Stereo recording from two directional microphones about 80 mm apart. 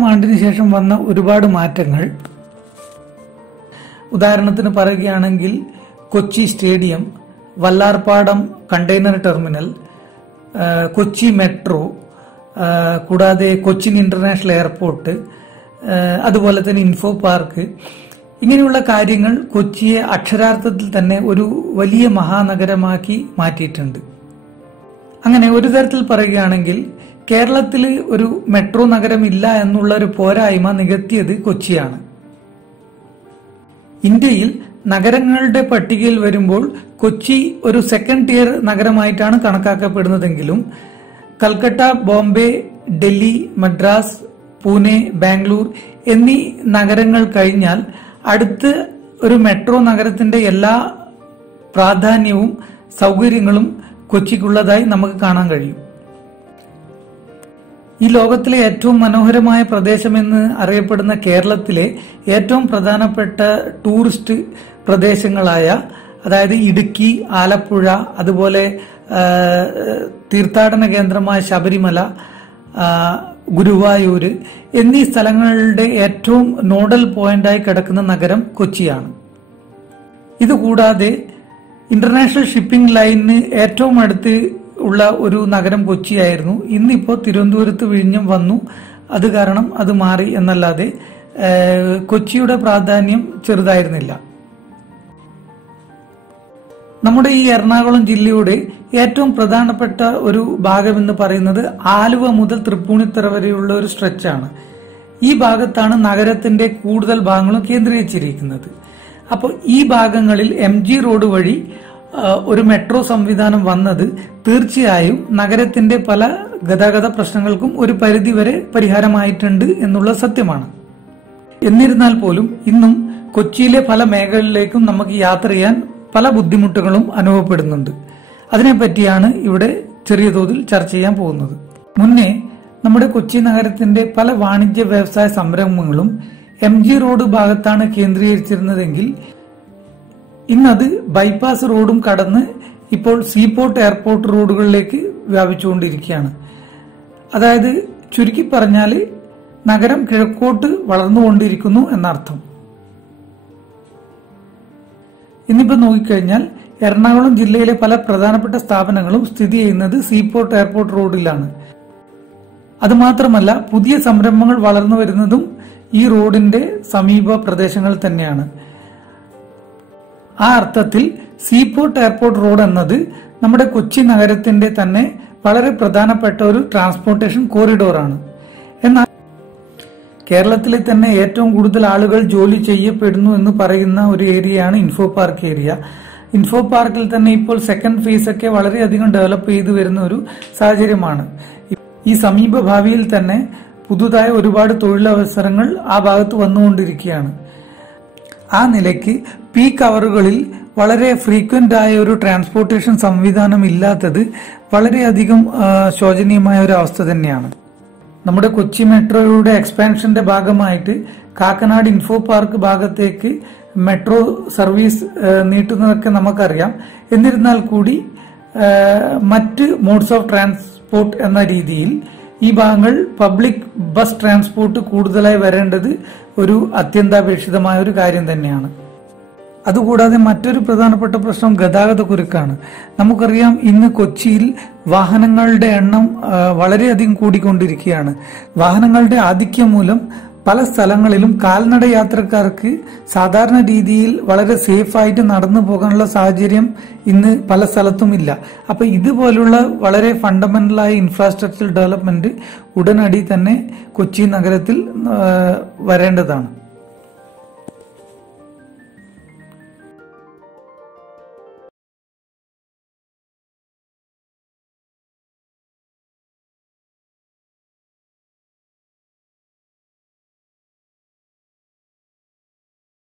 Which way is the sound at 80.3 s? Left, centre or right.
Right.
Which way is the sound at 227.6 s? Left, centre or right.
Right.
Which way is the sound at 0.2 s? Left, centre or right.
Right.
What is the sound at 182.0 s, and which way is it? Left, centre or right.
A man's voice, right.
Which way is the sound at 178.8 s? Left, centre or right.
Right.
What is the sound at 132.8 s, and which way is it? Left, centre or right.
Speech, right.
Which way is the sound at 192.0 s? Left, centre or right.
Right.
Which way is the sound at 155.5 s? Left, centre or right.
Right.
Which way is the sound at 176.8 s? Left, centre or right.
Right.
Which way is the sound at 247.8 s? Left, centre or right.
Right.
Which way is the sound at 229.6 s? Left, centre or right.
Right.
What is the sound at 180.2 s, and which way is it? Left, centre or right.
A woman's voice, right.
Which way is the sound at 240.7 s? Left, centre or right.
Right.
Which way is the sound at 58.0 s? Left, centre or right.
Right.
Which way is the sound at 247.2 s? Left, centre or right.
Right.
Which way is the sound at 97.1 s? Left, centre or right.
Right.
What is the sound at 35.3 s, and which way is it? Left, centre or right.
A man's voice, right.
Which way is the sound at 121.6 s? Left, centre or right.
Right.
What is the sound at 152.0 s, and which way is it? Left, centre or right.
A woman's voice, right.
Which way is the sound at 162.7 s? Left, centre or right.
Right.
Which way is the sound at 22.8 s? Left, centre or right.
Right.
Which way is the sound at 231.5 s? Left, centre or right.
Right.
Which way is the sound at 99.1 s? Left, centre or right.
Right.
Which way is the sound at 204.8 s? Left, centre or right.
Right.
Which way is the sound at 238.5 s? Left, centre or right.
Right.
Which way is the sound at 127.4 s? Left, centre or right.
Right.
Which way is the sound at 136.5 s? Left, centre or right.
Right.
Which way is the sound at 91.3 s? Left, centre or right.
Right.